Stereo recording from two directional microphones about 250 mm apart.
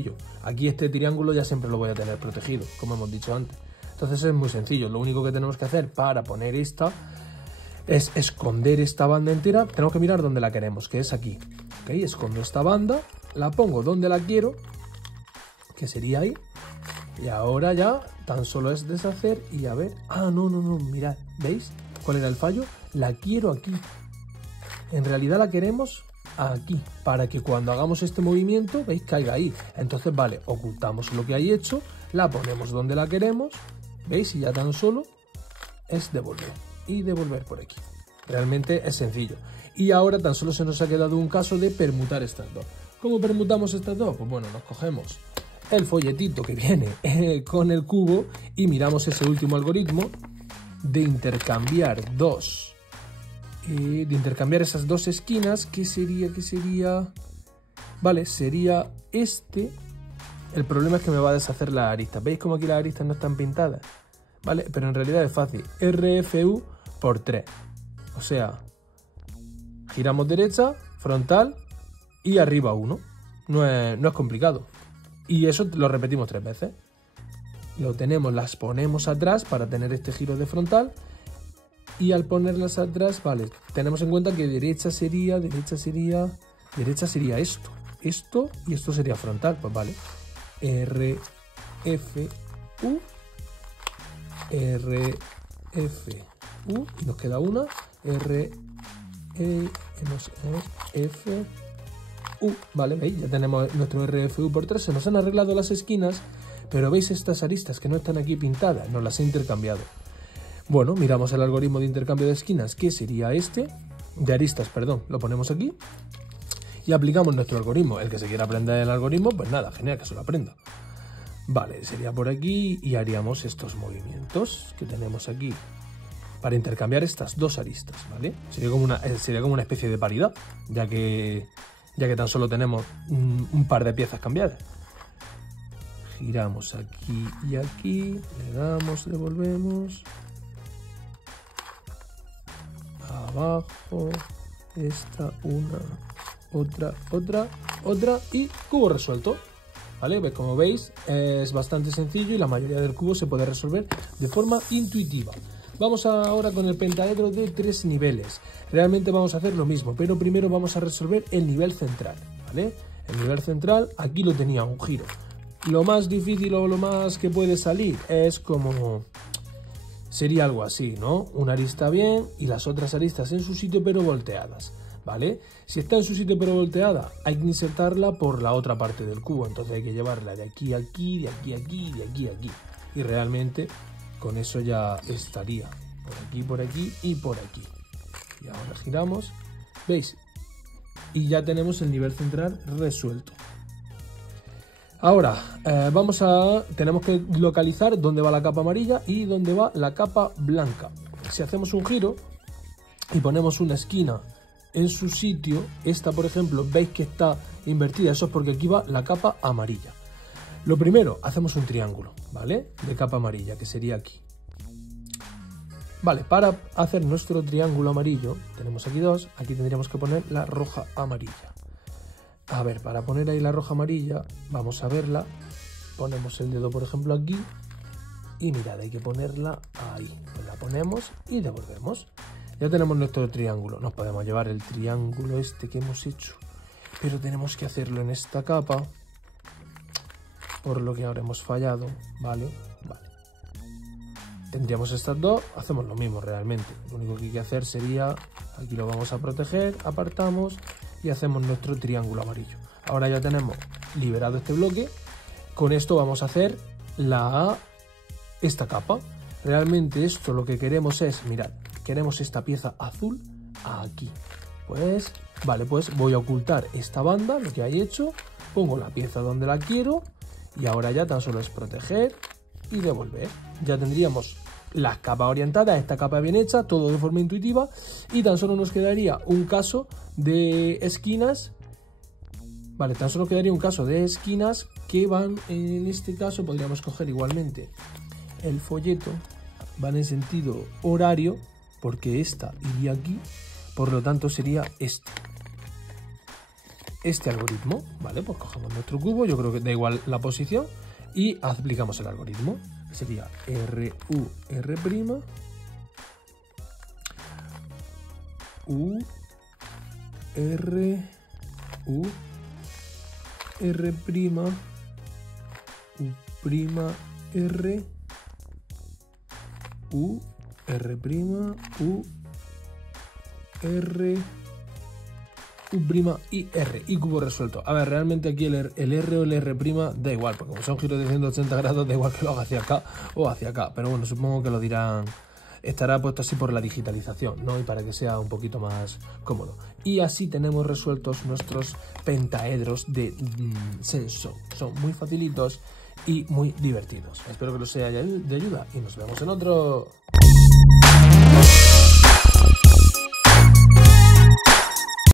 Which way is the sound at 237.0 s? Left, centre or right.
Centre.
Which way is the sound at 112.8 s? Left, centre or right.
Centre.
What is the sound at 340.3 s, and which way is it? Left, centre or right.
Speech, centre.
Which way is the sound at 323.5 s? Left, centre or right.
Centre.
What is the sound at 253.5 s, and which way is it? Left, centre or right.
Speech, centre.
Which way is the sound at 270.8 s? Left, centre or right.
Centre.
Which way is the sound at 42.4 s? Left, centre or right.
Centre.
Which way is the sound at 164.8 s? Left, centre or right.
Centre.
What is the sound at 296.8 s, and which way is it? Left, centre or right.
Speech, centre.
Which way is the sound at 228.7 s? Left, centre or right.
Centre.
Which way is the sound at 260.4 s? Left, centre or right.
Centre.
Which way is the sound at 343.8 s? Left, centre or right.
Right.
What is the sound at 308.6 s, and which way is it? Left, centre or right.
Speech, centre.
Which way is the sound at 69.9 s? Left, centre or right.
Centre.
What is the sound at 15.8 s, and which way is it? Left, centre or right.
Speech, centre.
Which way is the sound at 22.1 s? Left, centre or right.
Centre.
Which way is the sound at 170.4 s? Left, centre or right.
Centre.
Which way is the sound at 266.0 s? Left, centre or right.
Centre.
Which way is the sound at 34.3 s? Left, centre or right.
Centre.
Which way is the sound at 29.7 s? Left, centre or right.
Centre.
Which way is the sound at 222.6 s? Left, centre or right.
Centre.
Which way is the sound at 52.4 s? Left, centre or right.
Centre.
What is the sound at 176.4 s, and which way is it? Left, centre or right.
Speech, centre.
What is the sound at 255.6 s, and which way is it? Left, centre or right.
Speech, centre.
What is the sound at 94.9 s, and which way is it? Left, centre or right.
Speech, centre.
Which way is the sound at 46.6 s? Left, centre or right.
Right.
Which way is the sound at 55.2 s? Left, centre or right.
Centre.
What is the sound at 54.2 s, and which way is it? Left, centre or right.
Speech, centre.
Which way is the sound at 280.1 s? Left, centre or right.
Centre.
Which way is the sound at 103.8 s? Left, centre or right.
Right.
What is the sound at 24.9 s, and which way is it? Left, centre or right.
Speech, centre.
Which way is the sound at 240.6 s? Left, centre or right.
Centre.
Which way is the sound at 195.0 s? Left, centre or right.
Centre.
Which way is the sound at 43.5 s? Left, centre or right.
Right.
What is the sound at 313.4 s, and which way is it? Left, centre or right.
Speech, centre.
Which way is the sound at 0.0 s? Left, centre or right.
Centre.